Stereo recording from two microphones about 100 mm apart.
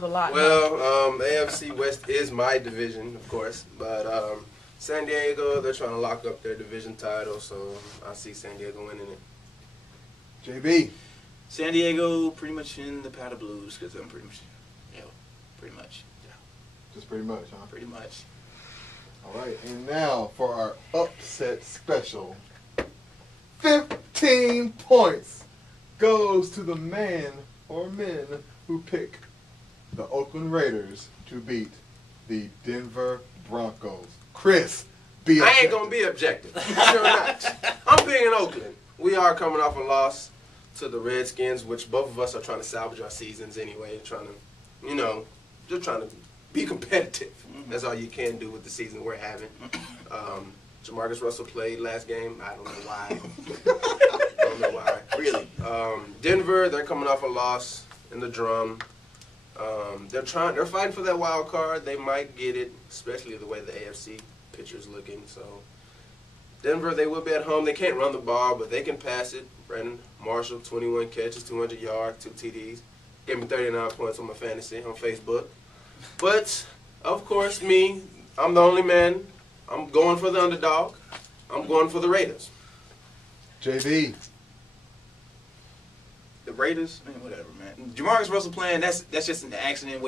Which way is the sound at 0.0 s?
20° left (ahead or behind).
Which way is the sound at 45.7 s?
5° left (ahead or behind).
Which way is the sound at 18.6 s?
25° left (ahead or behind).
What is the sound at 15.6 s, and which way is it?
Speech, 5° left (ahead or behind).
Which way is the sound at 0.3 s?
5° left (ahead or behind).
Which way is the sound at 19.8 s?
5° right (ahead or behind).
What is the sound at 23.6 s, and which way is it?
A man's voice, centre (ahead or behind).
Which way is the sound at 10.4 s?
5° right (ahead or behind).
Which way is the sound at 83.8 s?
5° right (ahead or behind).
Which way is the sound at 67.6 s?
5° left (ahead or behind).